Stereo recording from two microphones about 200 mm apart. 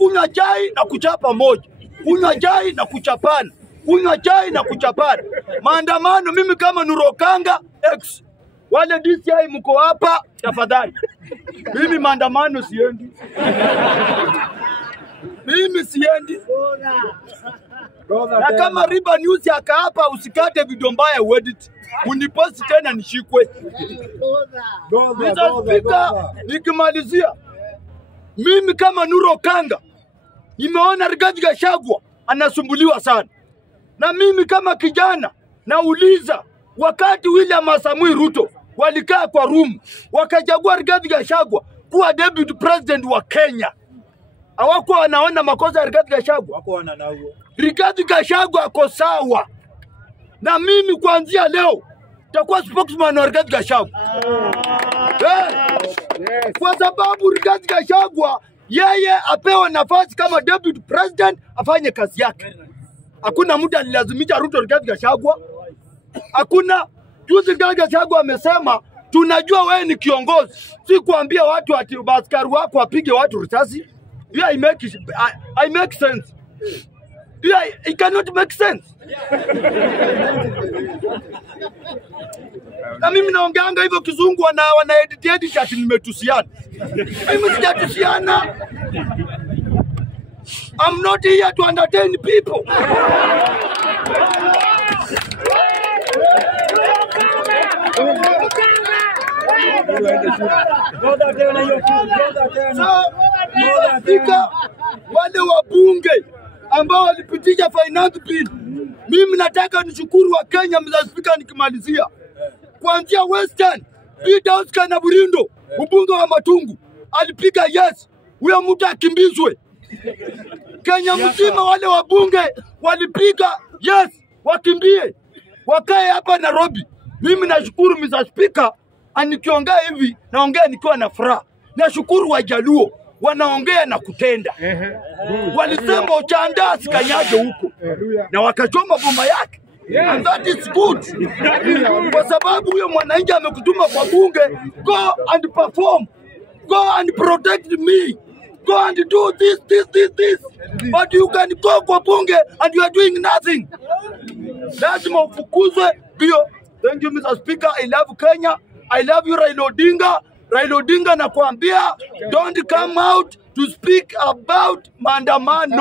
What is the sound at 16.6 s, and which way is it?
A man's voice, 45° right (ahead or behind).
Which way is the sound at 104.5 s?
45° right (ahead or behind).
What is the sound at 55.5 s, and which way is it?
Chop, 50° right (ahead or behind).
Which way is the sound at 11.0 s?
45° right (ahead or behind).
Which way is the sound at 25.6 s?
Centre (ahead or behind).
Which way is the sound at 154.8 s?
Centre (ahead or behind).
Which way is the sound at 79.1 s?
50° right (ahead or behind).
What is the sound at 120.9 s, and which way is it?
A man's voice, 5° left (ahead or behind).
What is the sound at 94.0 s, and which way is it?
Speech, 45° right (ahead or behind).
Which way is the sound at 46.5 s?
50° right (ahead or behind).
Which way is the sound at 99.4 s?
50° right (ahead or behind).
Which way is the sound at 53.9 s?
50° right (ahead or behind).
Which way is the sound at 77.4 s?
5° left (ahead or behind).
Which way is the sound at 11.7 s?
Centre (ahead or behind).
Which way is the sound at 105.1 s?
5° left (ahead or behind).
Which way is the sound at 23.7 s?
45° right (ahead or behind).